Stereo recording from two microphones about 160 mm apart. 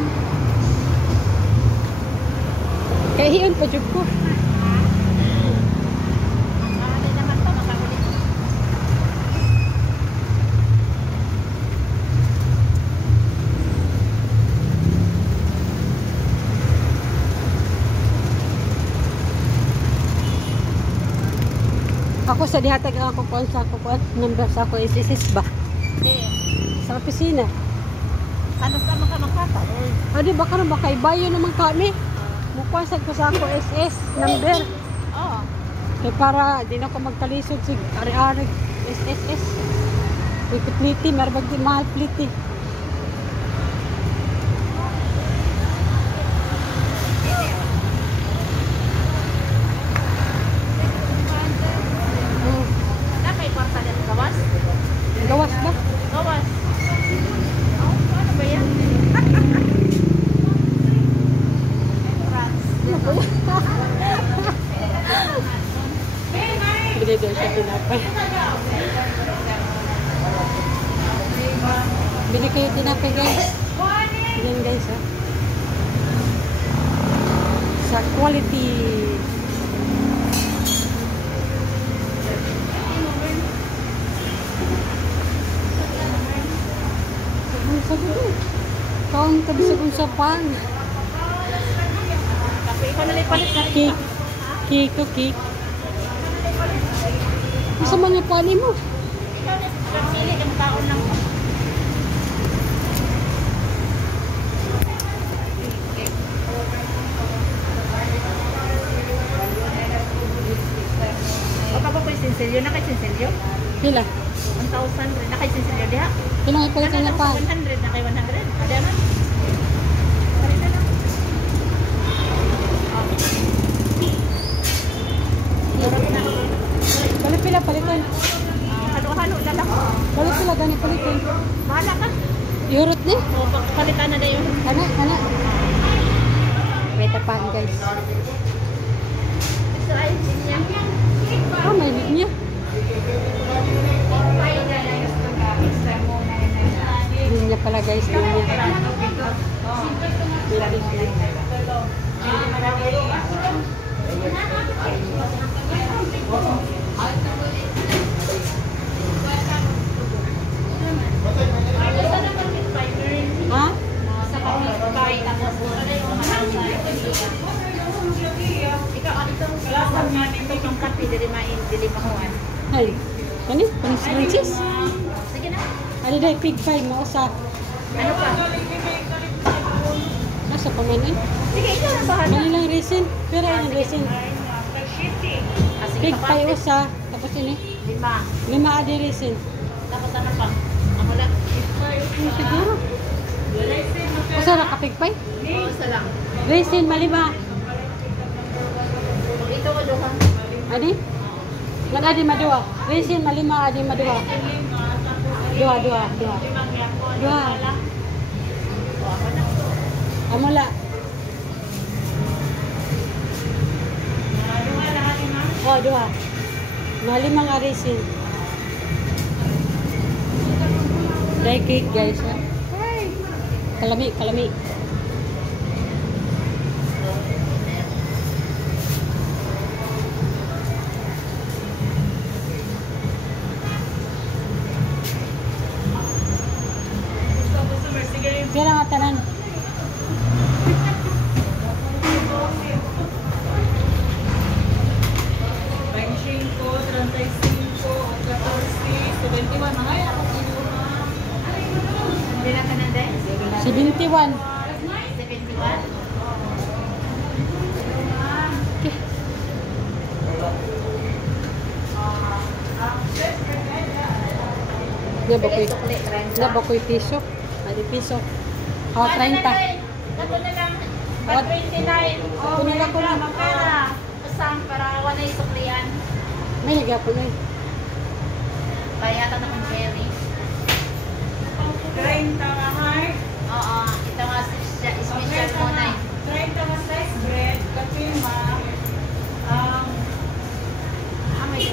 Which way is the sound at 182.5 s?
45° right (ahead or behind).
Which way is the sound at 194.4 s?
30° right (ahead or behind).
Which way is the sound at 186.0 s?
45° right (ahead or behind).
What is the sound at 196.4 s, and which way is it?
A woman's voice, 30° right (ahead or behind).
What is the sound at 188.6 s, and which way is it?
A woman's voice, 45° right (ahead or behind).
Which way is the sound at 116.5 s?
25° right (ahead or behind).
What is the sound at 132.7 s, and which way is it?
Speech, 30° right (ahead or behind).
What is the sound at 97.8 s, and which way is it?
A woman's voice, 30° right (ahead or behind).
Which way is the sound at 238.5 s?
45° right (ahead or behind).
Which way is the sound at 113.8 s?
45° right (ahead or behind).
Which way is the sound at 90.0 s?
15° right (ahead or behind).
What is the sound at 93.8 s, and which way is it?
Speech, 30° right (ahead or behind).